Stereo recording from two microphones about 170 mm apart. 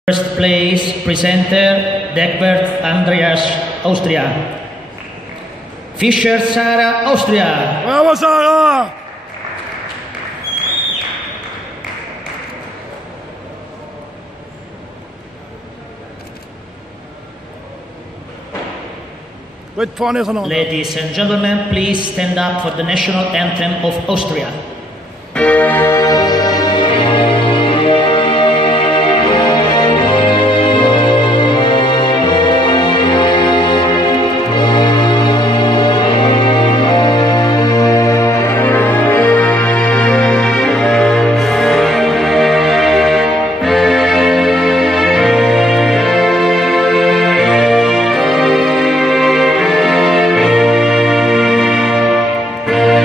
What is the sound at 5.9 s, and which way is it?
A man's voice, 5° right (ahead or behind).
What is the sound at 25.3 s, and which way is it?
Music, 5° left (ahead or behind).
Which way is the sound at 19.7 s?
5° right (ahead or behind).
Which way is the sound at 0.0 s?
5° right (ahead or behind).